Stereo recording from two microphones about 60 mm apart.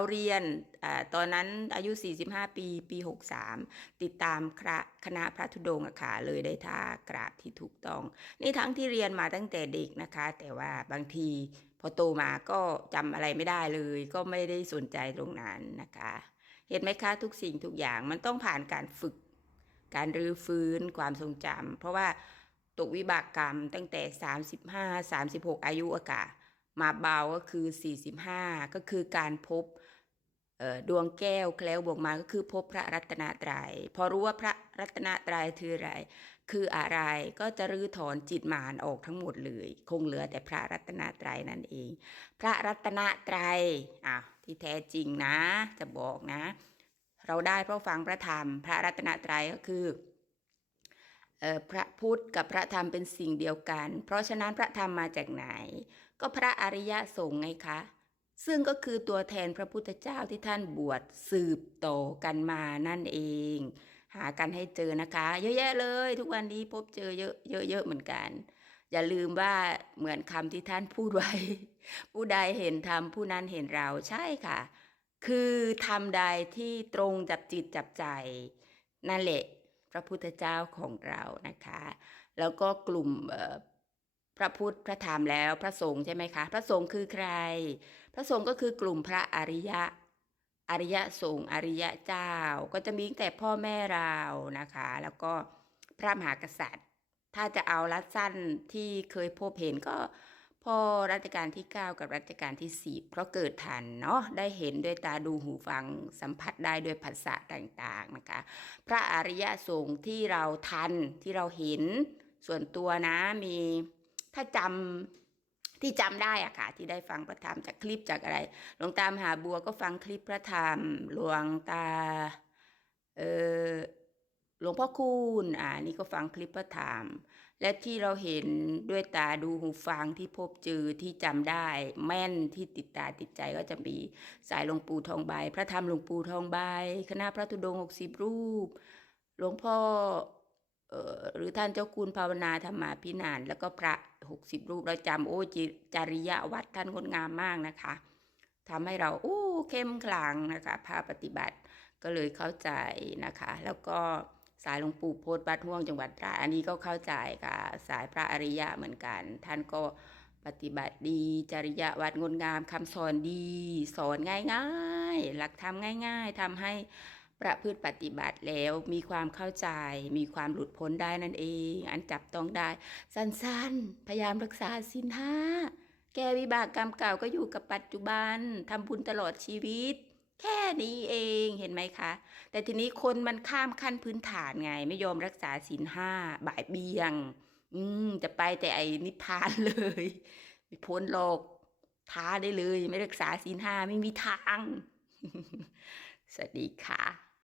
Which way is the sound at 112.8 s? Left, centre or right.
Right.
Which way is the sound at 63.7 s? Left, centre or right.
Right.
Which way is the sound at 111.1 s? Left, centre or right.
Right.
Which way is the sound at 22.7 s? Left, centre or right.
Right.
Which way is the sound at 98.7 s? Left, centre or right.
Right.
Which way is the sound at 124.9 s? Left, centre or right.
Right.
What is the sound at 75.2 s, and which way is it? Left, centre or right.
Speech, right.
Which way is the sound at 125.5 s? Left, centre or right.
Right.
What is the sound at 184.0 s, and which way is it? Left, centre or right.
Speech, right.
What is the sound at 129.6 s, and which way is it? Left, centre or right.
Speech, right.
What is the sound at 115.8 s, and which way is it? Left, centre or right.
A woman's voice, right.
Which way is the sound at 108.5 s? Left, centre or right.
Right.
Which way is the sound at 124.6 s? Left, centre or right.
Right.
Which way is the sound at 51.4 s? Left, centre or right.
Right.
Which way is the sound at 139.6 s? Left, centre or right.
Right.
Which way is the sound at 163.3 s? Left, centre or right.
Right.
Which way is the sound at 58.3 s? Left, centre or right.
Right.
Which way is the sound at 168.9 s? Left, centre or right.
Right.